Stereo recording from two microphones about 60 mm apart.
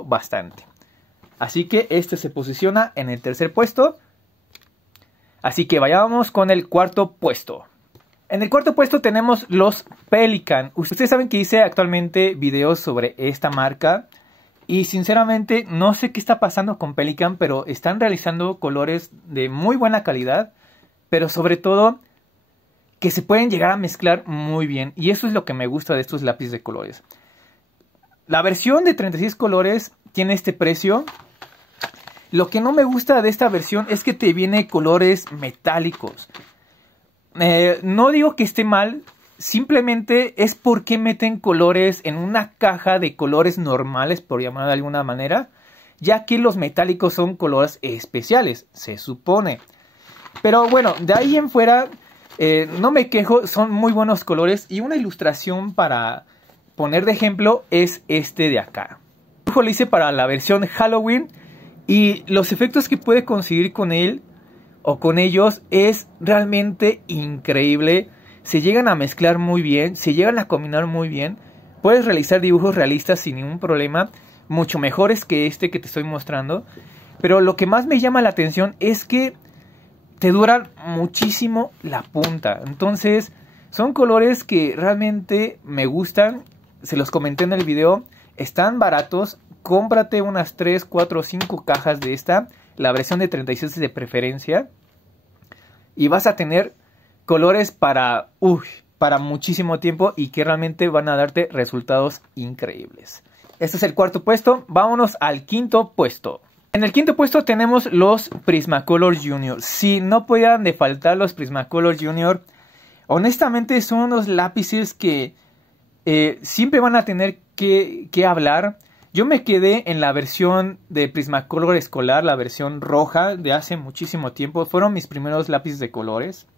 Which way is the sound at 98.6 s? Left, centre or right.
Left.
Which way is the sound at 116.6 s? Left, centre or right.
Left.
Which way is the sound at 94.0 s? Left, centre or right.
Left.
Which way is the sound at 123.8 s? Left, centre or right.
Left.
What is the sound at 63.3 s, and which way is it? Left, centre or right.
Speech, left.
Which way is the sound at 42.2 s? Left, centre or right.
Left.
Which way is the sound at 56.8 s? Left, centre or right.
Left.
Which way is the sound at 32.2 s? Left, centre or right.
Left.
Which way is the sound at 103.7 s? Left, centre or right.
Left.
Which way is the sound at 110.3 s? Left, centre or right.
Left.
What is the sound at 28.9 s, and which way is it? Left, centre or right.
Speech, left.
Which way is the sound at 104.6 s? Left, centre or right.
Left.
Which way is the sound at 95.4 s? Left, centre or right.
Left.